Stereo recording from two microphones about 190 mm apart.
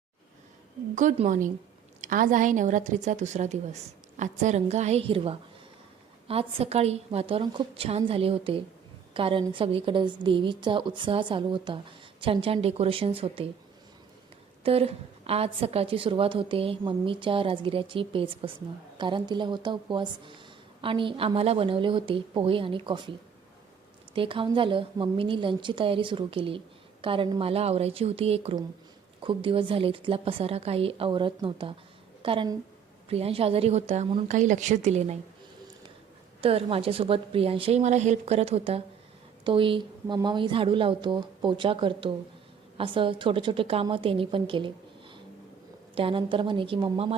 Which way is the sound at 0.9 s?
40° right (ahead or behind).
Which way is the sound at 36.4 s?
30° right (ahead or behind).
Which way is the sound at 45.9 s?
25° right (ahead or behind).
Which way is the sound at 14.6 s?
30° right (ahead or behind).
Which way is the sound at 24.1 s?
25° right (ahead or behind).